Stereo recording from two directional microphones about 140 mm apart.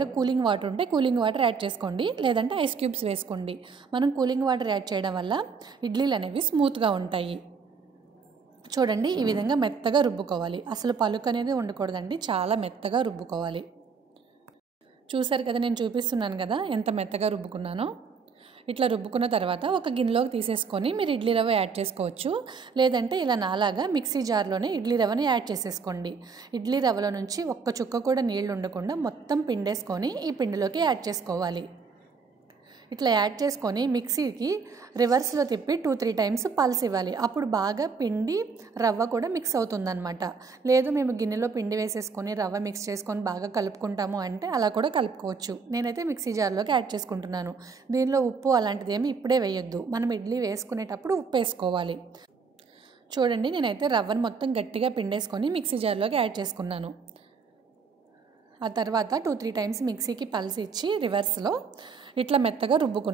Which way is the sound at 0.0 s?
30° right (ahead or behind).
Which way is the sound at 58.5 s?
30° right (ahead or behind).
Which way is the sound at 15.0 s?
35° right (ahead or behind).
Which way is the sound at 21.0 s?
40° right (ahead or behind).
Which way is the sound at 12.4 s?
45° right (ahead or behind).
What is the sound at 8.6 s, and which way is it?
A woman's voice, 30° right (ahead or behind).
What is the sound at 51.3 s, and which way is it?
A woman's voice, 35° right (ahead or behind).